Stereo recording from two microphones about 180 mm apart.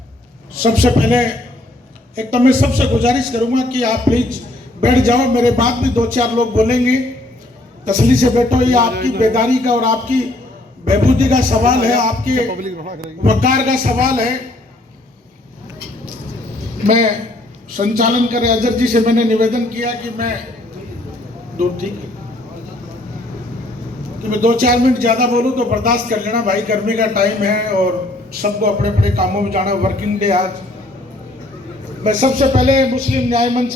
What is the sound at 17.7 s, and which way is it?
Speech, 50° right (ahead or behind).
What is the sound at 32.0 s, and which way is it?
A man's voice, 40° right (ahead or behind).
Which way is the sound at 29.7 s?
35° right (ahead or behind).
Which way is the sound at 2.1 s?
50° right (ahead or behind).